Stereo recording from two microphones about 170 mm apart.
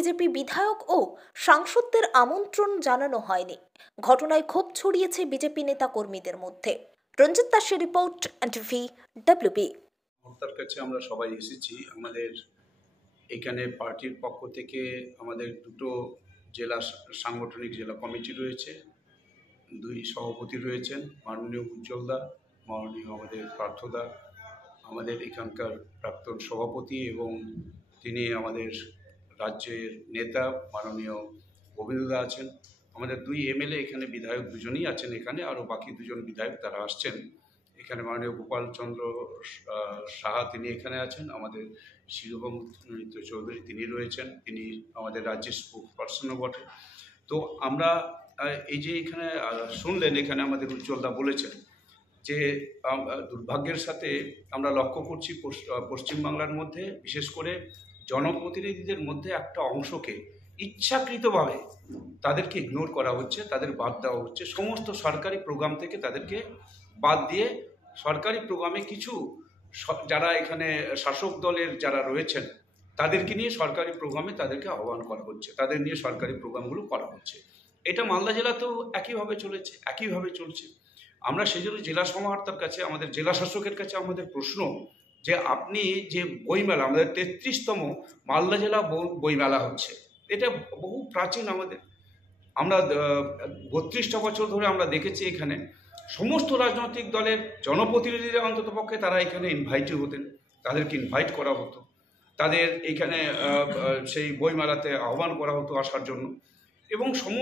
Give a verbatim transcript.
BJP বিধায়ক ও সাংসদদের আমন্ত্রণ জানানো হয়নি। ঘটনায় ক্ষোভ ছড়িয়েছে বিজেপি নেতা কর্মীদের মধ্যে। রঞ্জিত দাসের রিপোর্ট, এনটিভি ডব্লিউবি। ভোক্তার কাছে আমরা সবাই এসেছি। আমাদের এখানে পার্টির পক্ষ থেকে আমাদের দুটো জেলা সাংগঠনিক জেলা কমিটি রয়েছে, দুই সভাপতি রয়েছেন, মাননীয় উজ্জ্বলদা, মাননীয় আমাদের পার্থদা, আমাদের এখানকার প্রাক্তন সভাপতি এবং তিনি আমাদের রাজ্যের নেতা মাননীয় গোবিন্দদা আছেন। আমাদের দুই এমএলএ এখানে, বিধায়ক দুজনেই আছেন এখানে, আরও বাকি দুজন বিধায়ক তারা আসছেন এখানে। মাননীয় গোপাল চন্দ্র সাহা তিনি এখানে আছেন, আমাদের শিরোভূম মিত্র চৌধুরী তিনি রয়েছেন, তিনি আমাদের রাজ্যের স্পোক পার্সনও বটে। তো আমরা এই যে এখানে শুনলেন, এখানে আমাদের উজ্জ্বলদা বলেছেন যে দুর্ভাগ্যের সাথে আমরা লক্ষ্য করছি পশ্চিমবাংলার মধ্যে বিশেষ করে জনপ্রতিনিধিদের মধ্যে একটা অংশকে ইচ্ছাকৃতভাবে তাদেরকে ইগনোর করা হচ্ছে, তাদের বাদ দেওয়া হচ্ছে। সমস্ত সরকারি প্রোগ্রাম থেকে তাদেরকে বাদ দিয়ে সরকারি প্রোগ্রামে কিছু যারা এখানে শাসক দলের যারা রয়েছেন তাদেরকে নিয়ে সরকারি প্রোগ্রামে তাদেরকে আহ্বান করা হচ্ছে, তাদের নিয়ে সরকারি প্রোগ্রামগুলো করা হচ্ছে। এটা মালদা জেলাতেও একইভাবে চলেছে, একইভাবে চলছে। আমরা সেই জন্য জেলা সমাহর্তার কাছে, আমাদের জেলা শাসকের কাছে আমাদের প্রশ্ন যে আপনি যে বইমেলা, আমাদের তেত্রিশতম মালদা জেলা বইমেলা হচ্ছে, এটা বহু প্রাচীন। আমাদের আমরা বত্রিশটা বছর ধরে আমরা দেখেছি এখানে সমস্ত রাজনৈতিক দলের জনপ্রতিনিধিরা অন্ততপক্ষে তারা এখানে ইনভাইটই হতেন, তাদেরকে ইনভাইট করা হতো, তাদের এখানে সেই বইমেলাতে আহ্বান করা হতো আসার জন্য এবং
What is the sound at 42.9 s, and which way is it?
A man's voice, 5° right (ahead or behind).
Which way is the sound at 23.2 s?
5° right (ahead or behind).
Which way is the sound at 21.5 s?
5° right (ahead or behind).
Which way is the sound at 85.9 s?
10° right (ahead or behind).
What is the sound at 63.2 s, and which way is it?
A man's voice, 10° right (ahead or behind).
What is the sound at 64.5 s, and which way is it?
A man's voice, 5° right (ahead or behind).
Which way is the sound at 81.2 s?
10° right (ahead or behind).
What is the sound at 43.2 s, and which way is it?
A man's voice, 10° right (ahead or behind).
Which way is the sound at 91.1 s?
5° right (ahead or behind).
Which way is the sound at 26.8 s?
5° right (ahead or behind).